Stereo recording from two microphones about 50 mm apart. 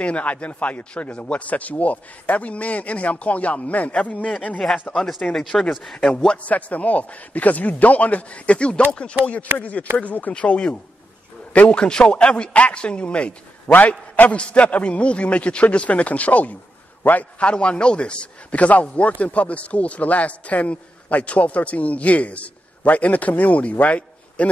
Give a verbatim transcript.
and identify your triggers and what sets you off. Every man in here, I'm calling y'all men, every man in here has to understand their triggers and what sets them off. Because if you don't under, if you don't control your triggers, your triggers will control you. They will control every action you make, right? Every step, every move you make, your triggers finna control you, right? How do I know this? Because I've worked in public schools for the last ten, like twelve, thirteen years, right? In the community, right?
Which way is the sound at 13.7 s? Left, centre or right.
Left.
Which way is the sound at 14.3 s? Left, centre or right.
Left.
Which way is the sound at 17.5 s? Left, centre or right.
Left.